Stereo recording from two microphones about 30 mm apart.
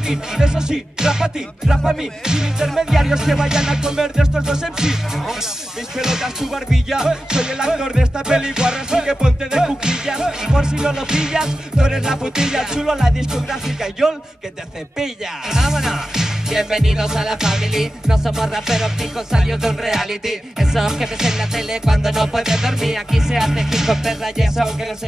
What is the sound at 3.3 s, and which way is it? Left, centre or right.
Music, right.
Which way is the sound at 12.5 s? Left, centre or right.
Right.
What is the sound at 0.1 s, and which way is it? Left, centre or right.
Music, right.